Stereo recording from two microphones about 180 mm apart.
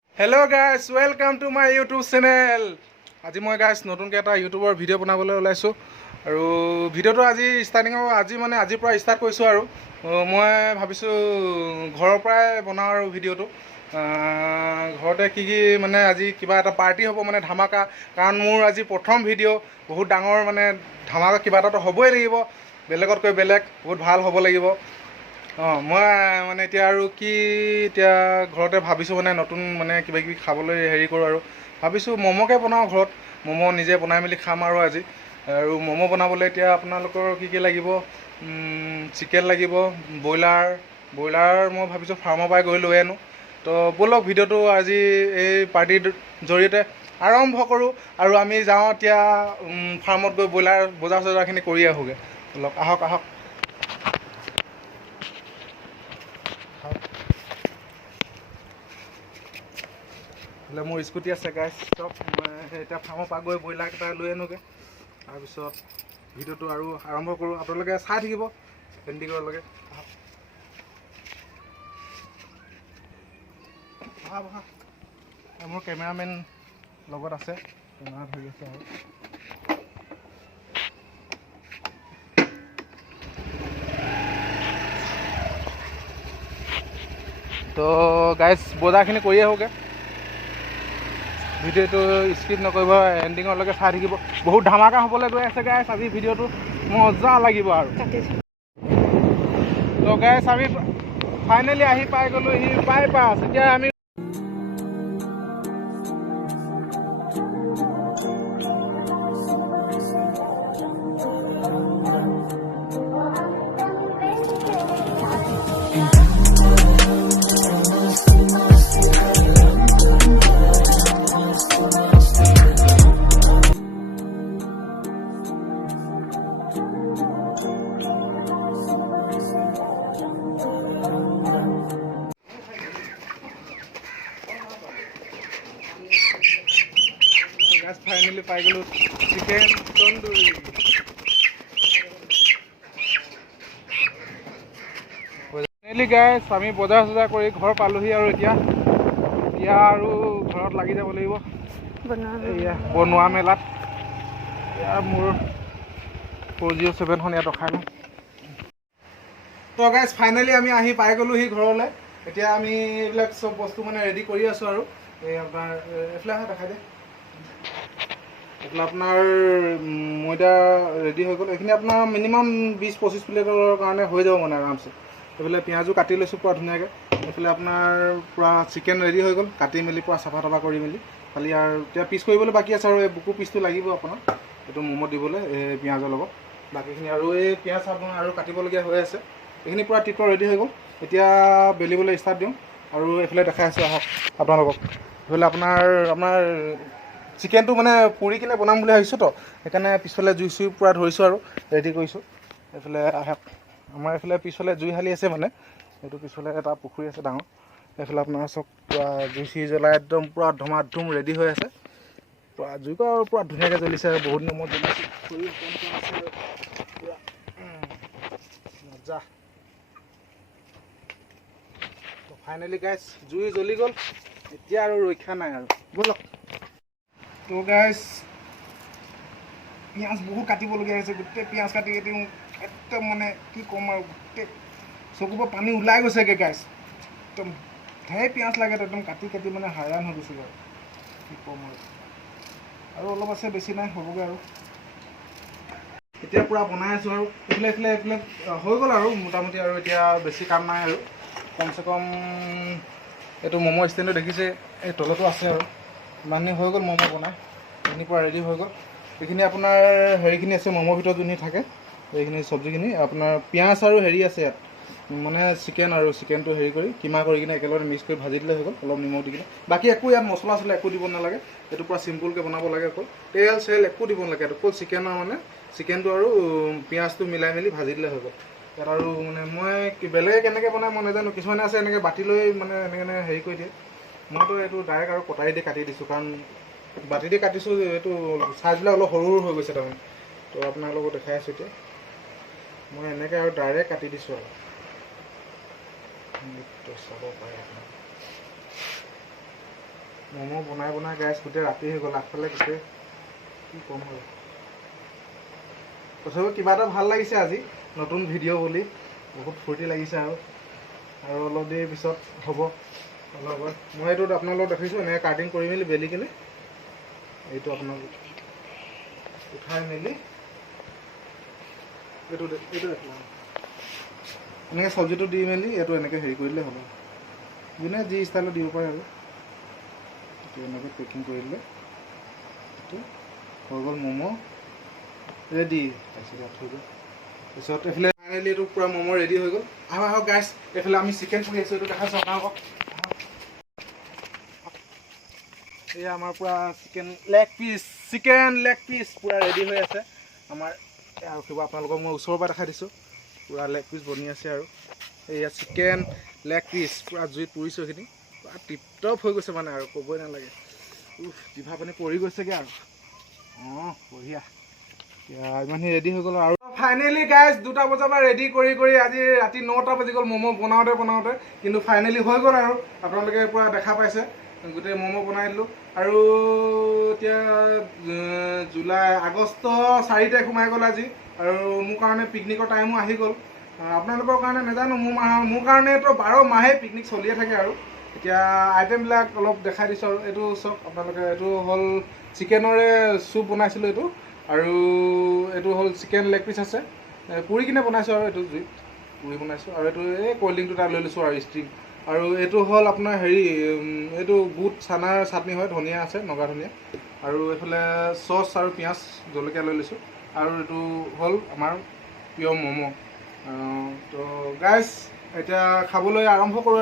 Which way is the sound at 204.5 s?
15° right (ahead or behind).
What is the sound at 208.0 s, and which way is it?
Speech, 10° left (ahead or behind).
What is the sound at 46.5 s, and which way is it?
Speech, 15° right (ahead or behind).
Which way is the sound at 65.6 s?
Centre (ahead or behind).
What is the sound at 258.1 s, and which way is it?
A man's voice, 25° left (ahead or behind).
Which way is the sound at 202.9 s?
Centre (ahead or behind).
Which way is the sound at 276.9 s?
Centre (ahead or behind).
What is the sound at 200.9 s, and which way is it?
Speech, centre (ahead or behind).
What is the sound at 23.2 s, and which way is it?
Speech, 15° right (ahead or behind).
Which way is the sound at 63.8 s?
5° left (ahead or behind).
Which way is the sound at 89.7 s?
65° right (ahead or behind).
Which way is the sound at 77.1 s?
5° left (ahead or behind).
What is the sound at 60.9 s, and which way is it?
Speech, 15° left (ahead or behind).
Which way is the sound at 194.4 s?
10° left (ahead or behind).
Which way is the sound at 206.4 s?
5° right (ahead or behind).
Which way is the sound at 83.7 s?
60° right (ahead or behind).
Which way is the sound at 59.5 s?
55° right (ahead or behind).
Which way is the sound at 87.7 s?
Centre (ahead or behind).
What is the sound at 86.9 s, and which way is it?
Vehicle, 65° right (ahead or behind).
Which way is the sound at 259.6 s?
30° left (ahead or behind).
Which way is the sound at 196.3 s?
10° right (ahead or behind).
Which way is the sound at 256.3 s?
25° left (ahead or behind).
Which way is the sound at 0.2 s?
15° right (ahead or behind).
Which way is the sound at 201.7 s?
15° right (ahead or behind).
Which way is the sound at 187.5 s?
Centre (ahead or behind).